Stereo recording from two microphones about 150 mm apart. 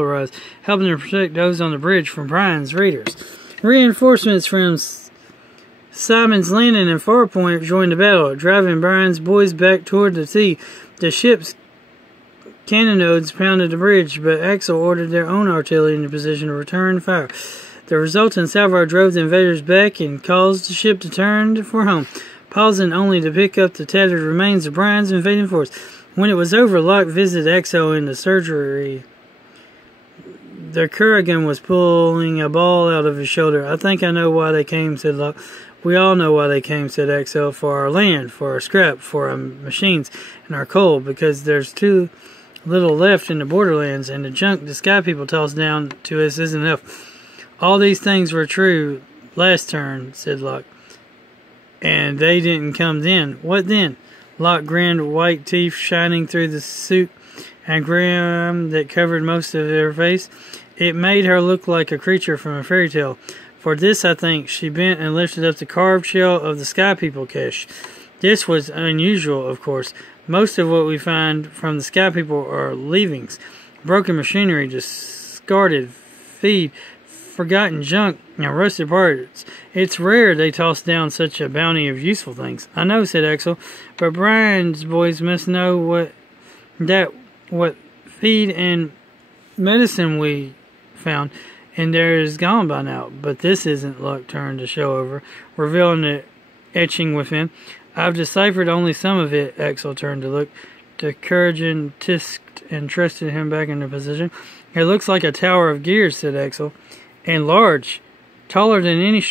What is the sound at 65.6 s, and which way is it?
Speech, 10° right (ahead or behind).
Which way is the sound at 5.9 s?
15° right (ahead or behind).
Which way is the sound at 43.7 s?
10° right (ahead or behind).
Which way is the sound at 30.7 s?
20° right (ahead or behind).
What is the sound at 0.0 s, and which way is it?
Speech, 5° right (ahead or behind).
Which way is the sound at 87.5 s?
10° right (ahead or behind).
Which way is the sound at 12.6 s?
15° right (ahead or behind).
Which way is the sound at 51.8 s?
15° right (ahead or behind).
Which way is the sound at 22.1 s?
10° right (ahead or behind).